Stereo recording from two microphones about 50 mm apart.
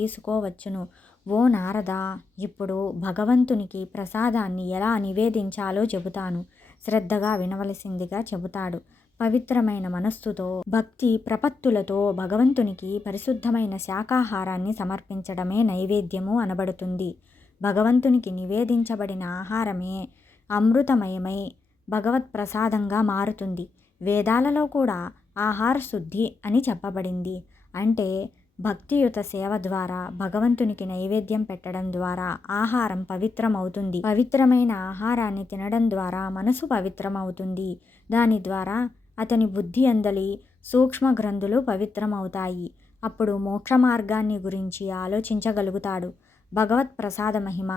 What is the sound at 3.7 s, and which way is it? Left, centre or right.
A woman's voice, left.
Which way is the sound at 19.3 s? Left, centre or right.
Left.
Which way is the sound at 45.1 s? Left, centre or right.
Left.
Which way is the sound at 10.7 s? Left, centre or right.
Left.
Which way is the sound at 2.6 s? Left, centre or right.
Left.